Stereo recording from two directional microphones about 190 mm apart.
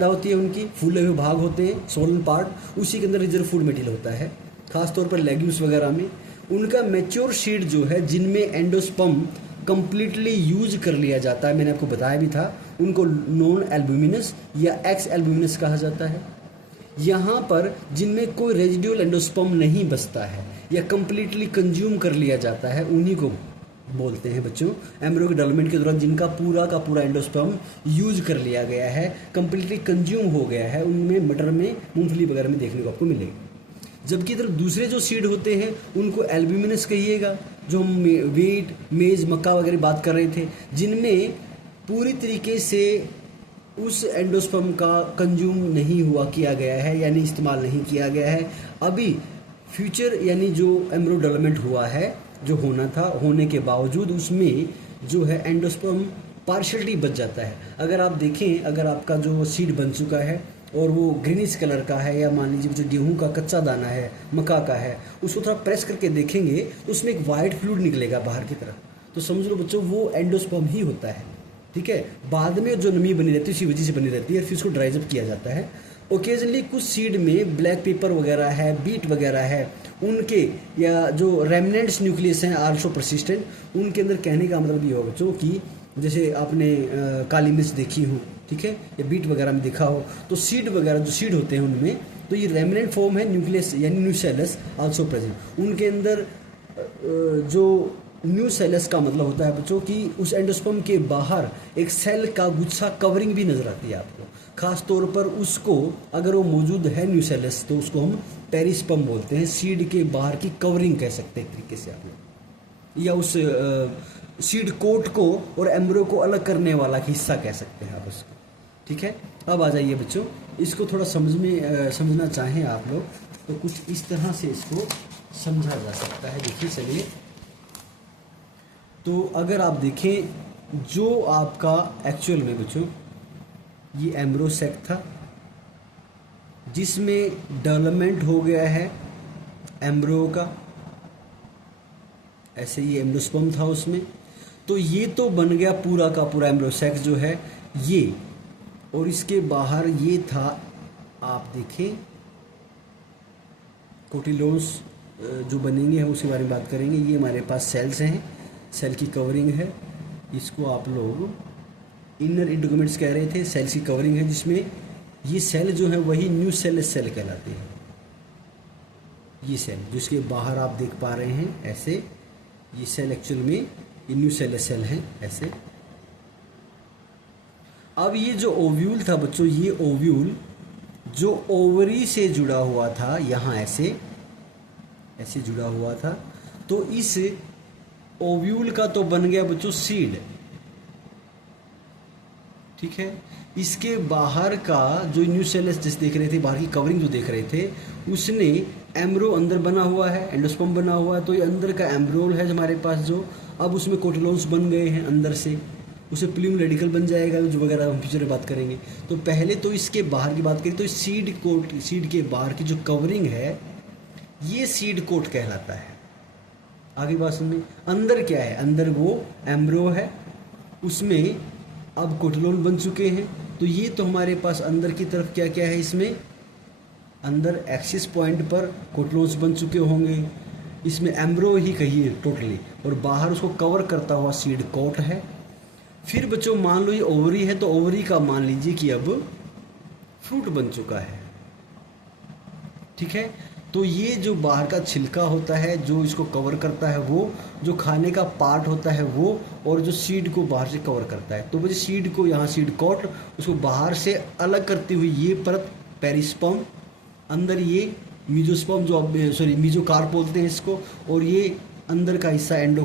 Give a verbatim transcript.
होती है उनकी, फूले हुए भाग होते हैं, सोलन पार्ट, उसी के अंदर रिजर्व फूड मटेरियल होता है, खासतौर पर लेग्यूम्स वगैरह में। उनका मैच्योर सीड जो है, जिनमें एंडोस्पर्म कंप्लीटली यूज कर लिया जाता है, मैंने आपको बताया भी था, उनको नॉन एल्ब्यूमिनस या एक्स एल्ब्यूमिनस कहा जाता है। यहाँ पर जिनमें कोई रेजिडुअल एंडोस्पर्म नहीं बचता है या कंप्लीटली कंज्यूम कर लिया जाता है, उन्हीं को बोलते हैं बच्चों एम्ब्रियो के डेवलपमेंट के दौरान जिनका पूरा का पूरा एंडोस्पर्म यूज कर लिया गया है, कंप्लीटली कंज्यूम हो गया है, उनमें मटर में, मूंगफली वगैरह में देखने को आपको मिलेगी। जबकि इधर दूसरे जो सीड होते हैं उनको एल्ब्यूमिनस कहिएगा, जो हम वीट, मेज, मक्का वगैरह बात कर रहे थे, जिनमें पूरी तरीके से उस एंडोस्पर्म का कंज्यूम नहीं हुआ किया गया है, यानी इस्तेमाल नहीं किया गया है। अभी फ्यूचर यानी जो एम्ब्रियो डेवलपमेंट हुआ है, जो होना था, होने के बावजूद उसमें जो है एंडोस्पर्म पार्शियलिटी बच जाता है। अगर आप देखें, अगर आपका जो सीड बन चुका है और वो ग्रीनिश कलर का है, या मान लीजिए जो गेहूं का कच्चा दाना है, मक्का का है, उसको थोड़ा प्रेस करके देखेंगे तो उसमें एक वाइट फ्लूइड निकलेगा बाहर की तरफ, तो समझ लो बच्चों वो एंडोस्पर्म ही होता है। ठीक है, बाद में जो नमी बनी रहती है उसी वजह से बनी रहती है, फिर उसको ड्राइजअप किया जाता है। ओकेजनली कुछ सीड में ब्लैक पेपर वगैरह है, बीट वगैरह है, उनके या जो रेमनेंट्स न्यूक्लियस हैं आल्सो परसिस्टेंट, उनके अंदर कहने का मतलब ये होगा बच्चों कि जैसे आपने आ, काली मिर्च देखी हो, ठीक है, या बीट वगैरह में देखा हो, तो सीड वगैरह जो सीड होते हैं उनमें तो ये रेमनेंट फॉर्म है न्यूक्लियस यानी न्यूसेलस आल्सो प्रेजेंट। उनके अंदर जो न्यूसेलस का मतलब होता है बच्चों कि उस एंडोस्पर्म के बाहर एक सेल का गुच्छा कवरिंग भी नजर आती है आपको। खास तौर पर उसको अगर वो मौजूद है न्यूसेलस तो उसको हम पेरिस्पर्म बोलते हैं, सीड के बाहर की कवरिंग कह सकते हैं एक तरीके से आप लोग, या उस आ, सीड कोट को और एम्ब्रियो को अलग करने वाला हिस्सा कह सकते हैं आप उसको। ठीक है, अब आ जाइए बच्चों, इसको थोड़ा समझ में आ, समझना चाहें आप लोग तो कुछ इस तरह से इसको समझा जा सकता है। देखिए चलिए, तो अगर आप देखें जो आपका एक्चुअल में बच्चों ये एम्ब्रियो सैक था जिसमें डेवलपमेंट हो गया है एम्ब्रियो का, ऐसे ये एंडोस्पर्म था उसमें, तो ये तो बन गया पूरा का पूरा एम्ब्रियो सैक जो है ये, और इसके बाहर ये था, आप देखें कोटिलोस जो बनेंगे हम उसके बारे में बात करेंगे। ये हमारे पास सेल्स हैं, सेल की कवरिंग है, इसको आप लोग इनर इंडोगेमेंट्स कह रहे थे, सेल्स की कवरिंग है जिसमें ये सेल जो है वही न्यूसेलस सेल कहलाते हैं। ये सेल जिसके बाहर आप देख पा रहे हैं ऐसे, ये सेल एक्चुअल में ये न्यूसेलस सेल हैं ऐसे। अब ये जो ओव्यूल था बच्चों, ये ओव्यूल जो ओवरी से जुड़ा हुआ था, यहाँ ऐसे ऐसे जुड़ा हुआ था, तो इस ओव्यूल का तो बन गया बच्चों सीड। ठीक है, इसके बाहर का जो न्यूसेलस जिस देख रहे थे, बाहर की कवरिंग जो देख रहे थे, उसने एम्ब्रियो अंदर बना हुआ है, एंडोस्पर्म बना हुआ है, तो ये अंदर का एम्ब्रियोल है हमारे पास जो, अब उसमें कोटिलोन्स बन गए हैं अंदर से, उसे प्लूम रेडिकल बन जाएगा जो वगैरह हम फ्यूचर में बात करेंगे। तो पहले तो इसके बाहर की बात करें तो सीड कोट, सीड के बाहर की जो कवरिंग है ये सीड कोट कहलाता है। आगे बात सुनिए, अंदर क्या है, अंदर वो एम्ब्रियो है, उसमें अब कोटिलोन बन चुके हैं, तो ये तो हमारे पास अंदर की तरफ क्या क्या है, इसमें अंदर एक्सिस पॉइंट पर कोटिलोन्स बन चुके होंगे, इसमें एम्ब्रियो ही कहिए टोटली, और बाहर उसको कवर करता हुआ सीड कोट है। फिर बच्चों मान लो ये ओवरी है, तो ओवरी का मान लीजिए कि अब फ्रूट बन चुका है। ठीक है, तो ये जो बाहर का छिलका होता है जो इसको कवर करता है, वो जो खाने का पार्ट होता है वो, और जो सीड को बाहर से कवर करता है, तो वो सीड को यहाँ सीड कोट, उसको बाहर से अलग करती हुई ये परत पेरिस्पर्म, अंदर ये मीजोस्पर्म जो सॉरी मीजोकार्प बोलते हैं इसको, और ये अंदर का हिस्सा एंडो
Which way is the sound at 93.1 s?
55° right (ahead or behind).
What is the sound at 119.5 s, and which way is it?
Speech, 55° right (ahead or behind).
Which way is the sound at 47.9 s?
55° right (ahead or behind).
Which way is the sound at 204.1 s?
60° right (ahead or behind).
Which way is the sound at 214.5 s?
60° right (ahead or behind).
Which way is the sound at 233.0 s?
60° right (ahead or behind).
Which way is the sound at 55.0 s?
55° right (ahead or behind).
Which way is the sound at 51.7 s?
55° right (ahead or behind).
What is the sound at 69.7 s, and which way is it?
Speech, 55° right (ahead or behind).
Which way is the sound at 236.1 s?
60° right (ahead or behind).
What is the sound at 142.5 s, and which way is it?
Speech, 60° right (ahead or behind).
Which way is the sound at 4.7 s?
50° right (ahead or behind).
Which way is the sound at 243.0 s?
60° right (ahead or behind).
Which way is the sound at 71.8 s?
55° right (ahead or behind).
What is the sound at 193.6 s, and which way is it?
A man's voice, 60° right (ahead or behind).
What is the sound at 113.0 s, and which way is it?
Speech, 55° right (ahead or behind).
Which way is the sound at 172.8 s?
60° right (ahead or behind).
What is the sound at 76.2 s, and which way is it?
Speech, 55° right (ahead or behind).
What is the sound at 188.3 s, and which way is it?
Speech, 60° right (ahead or behind).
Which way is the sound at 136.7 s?
60° right (ahead or behind).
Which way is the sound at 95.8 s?
55° right (ahead or behind).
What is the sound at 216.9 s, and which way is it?
A man's voice, 60° right (ahead or behind).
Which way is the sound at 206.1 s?
60° right (ahead or behind).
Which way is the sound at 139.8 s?
60° right (ahead or behind).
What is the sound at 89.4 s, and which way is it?
Speech, 55° right (ahead or behind).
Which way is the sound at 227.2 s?
60° right (ahead or behind).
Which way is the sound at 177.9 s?
60° right (ahead or behind).